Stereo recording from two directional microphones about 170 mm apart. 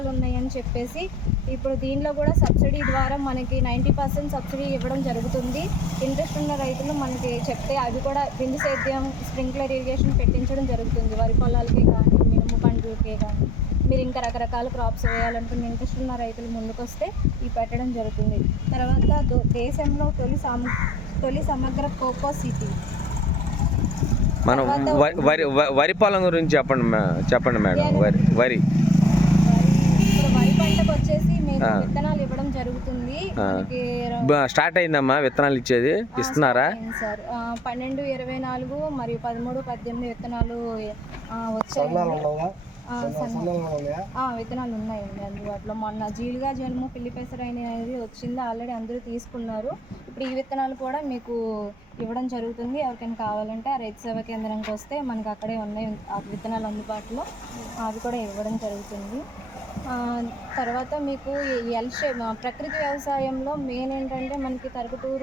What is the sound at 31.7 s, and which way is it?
Music, 25° left (ahead or behind).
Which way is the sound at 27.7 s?
20° left (ahead or behind).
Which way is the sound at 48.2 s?
25° left (ahead or behind).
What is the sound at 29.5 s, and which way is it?
Vehicle, 20° left (ahead or behind).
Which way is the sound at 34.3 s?
Centre (ahead or behind).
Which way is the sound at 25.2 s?
5° left (ahead or behind).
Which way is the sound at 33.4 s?
25° left (ahead or behind).